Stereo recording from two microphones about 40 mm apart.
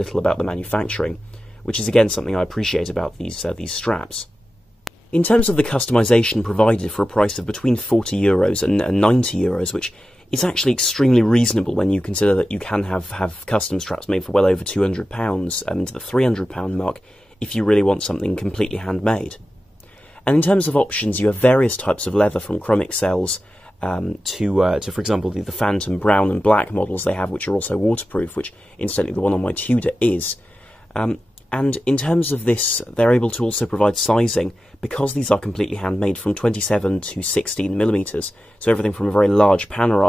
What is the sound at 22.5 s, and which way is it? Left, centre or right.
Speech, left.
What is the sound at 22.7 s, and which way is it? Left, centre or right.
Speech, left.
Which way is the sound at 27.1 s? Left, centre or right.
Left.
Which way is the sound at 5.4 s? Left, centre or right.
Left.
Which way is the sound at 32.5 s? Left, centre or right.
Left.